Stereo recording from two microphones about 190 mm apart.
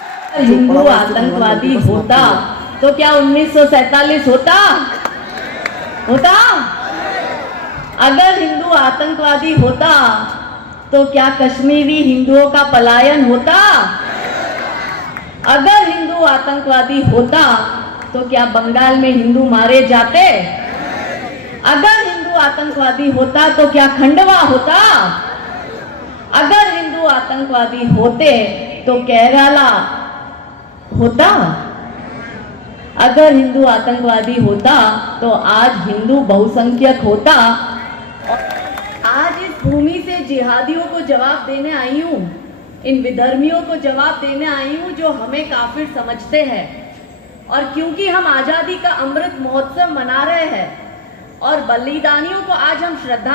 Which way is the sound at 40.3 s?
50° left (ahead or behind).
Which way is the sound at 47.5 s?
50° left (ahead or behind).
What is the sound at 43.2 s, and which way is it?
A woman's voice, 50° left (ahead or behind).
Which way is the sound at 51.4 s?
50° left (ahead or behind).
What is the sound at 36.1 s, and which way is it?
A woman's voice, 35° left (ahead or behind).